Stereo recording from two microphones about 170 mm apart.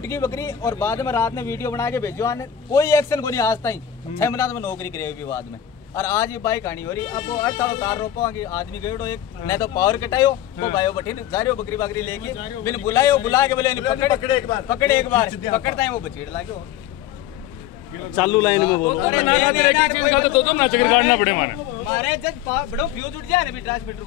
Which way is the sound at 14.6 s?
15° left (ahead or behind).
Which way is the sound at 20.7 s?
45° left (ahead or behind).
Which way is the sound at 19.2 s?
35° left (ahead or behind).